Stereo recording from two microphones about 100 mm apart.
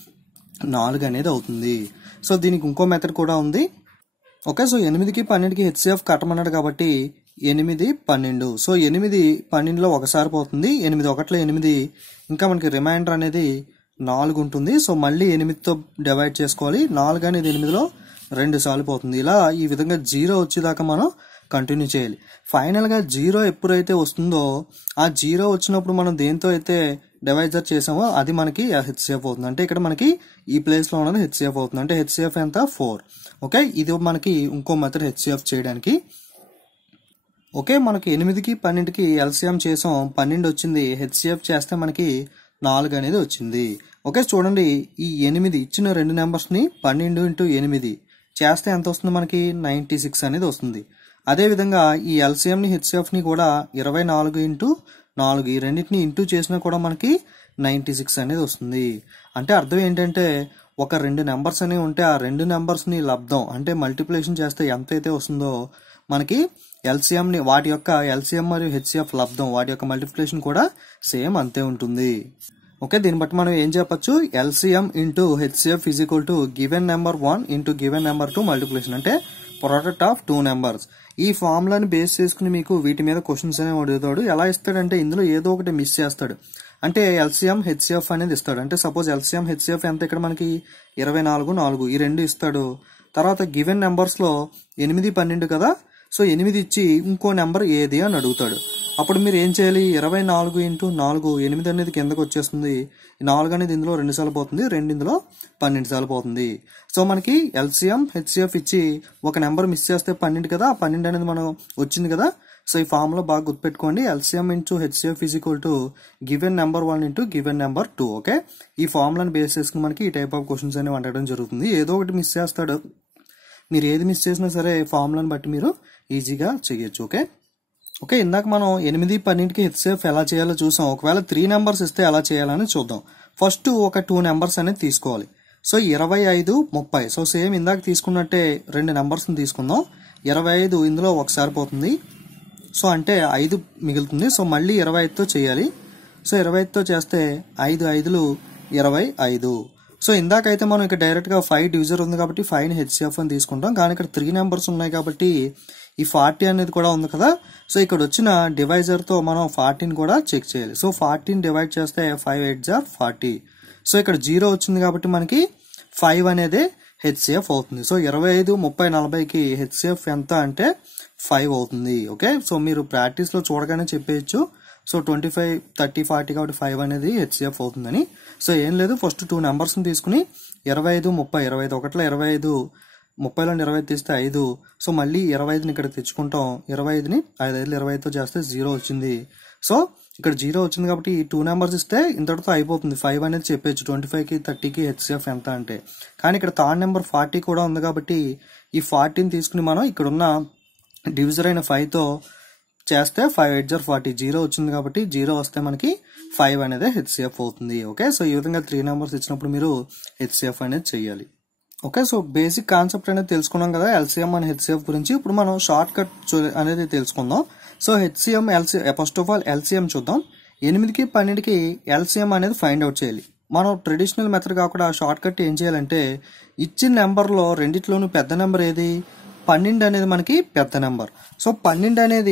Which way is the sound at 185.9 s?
30° left (ahead or behind).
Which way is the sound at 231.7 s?
50° left (ahead or behind).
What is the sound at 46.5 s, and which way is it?
Speech, 35° left (ahead or behind).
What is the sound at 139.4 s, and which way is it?
Speech, 35° left (ahead or behind).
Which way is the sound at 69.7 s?
30° left (ahead or behind).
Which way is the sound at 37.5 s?
35° left (ahead or behind).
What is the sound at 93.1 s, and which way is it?
Speech, 25° left (ahead or behind).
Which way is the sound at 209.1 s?
30° left (ahead or behind).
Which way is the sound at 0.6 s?
30° left (ahead or behind).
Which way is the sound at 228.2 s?
35° left (ahead or behind).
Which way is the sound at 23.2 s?
30° left (ahead or behind).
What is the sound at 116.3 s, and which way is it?
Speech, 30° left (ahead or behind).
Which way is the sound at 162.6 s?
30° left (ahead or behind).